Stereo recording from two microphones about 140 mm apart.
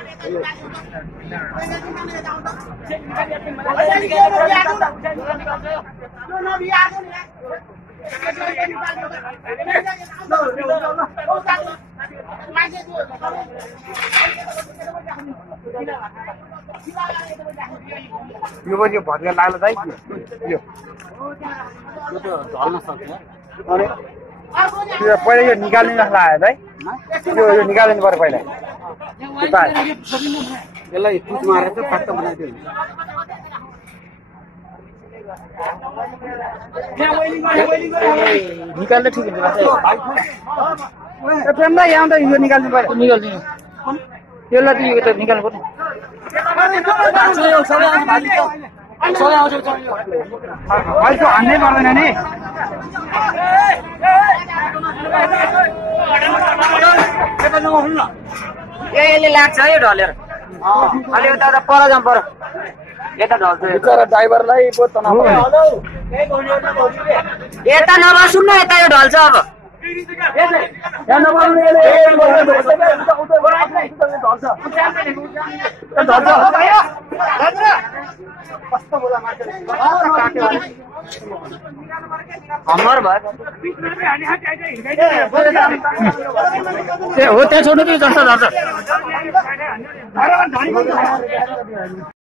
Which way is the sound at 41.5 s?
Centre (ahead or behind).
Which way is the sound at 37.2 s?
35° right (ahead or behind).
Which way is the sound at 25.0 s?
5° left (ahead or behind).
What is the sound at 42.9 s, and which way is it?
Speech, 30° right (ahead or behind).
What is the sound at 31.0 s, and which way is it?
A man's voice, 20° right (ahead or behind).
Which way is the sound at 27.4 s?
10° left (ahead or behind).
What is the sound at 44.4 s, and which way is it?
A man's voice, 20° right (ahead or behind).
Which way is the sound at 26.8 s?
20° right (ahead or behind).